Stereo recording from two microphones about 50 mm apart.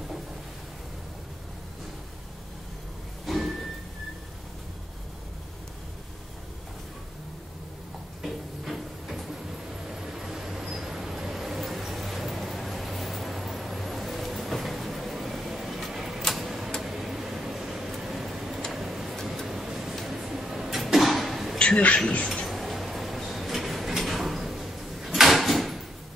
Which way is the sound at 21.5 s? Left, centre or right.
Centre.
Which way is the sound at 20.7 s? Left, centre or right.
Centre.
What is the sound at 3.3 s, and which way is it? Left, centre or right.
Music, centre.